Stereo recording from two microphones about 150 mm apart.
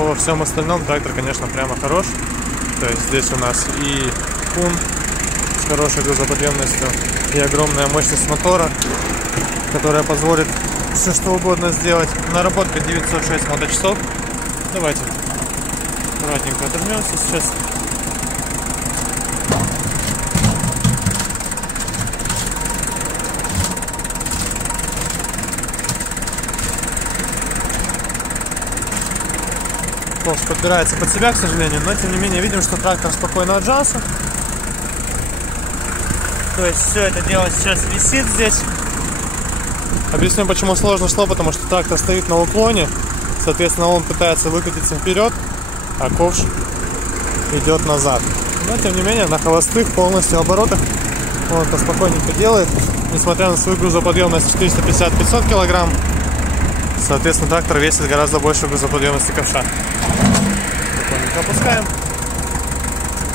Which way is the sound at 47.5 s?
20° right (ahead or behind).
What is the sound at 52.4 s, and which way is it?
Speech, 25° right (ahead or behind).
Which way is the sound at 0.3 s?
10° right (ahead or behind).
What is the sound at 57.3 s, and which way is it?
Speech, 5° right (ahead or behind).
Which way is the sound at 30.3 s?
30° left (ahead or behind).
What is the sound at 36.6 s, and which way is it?
Speech, 10° left (ahead or behind).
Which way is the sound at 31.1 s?
10° left (ahead or behind).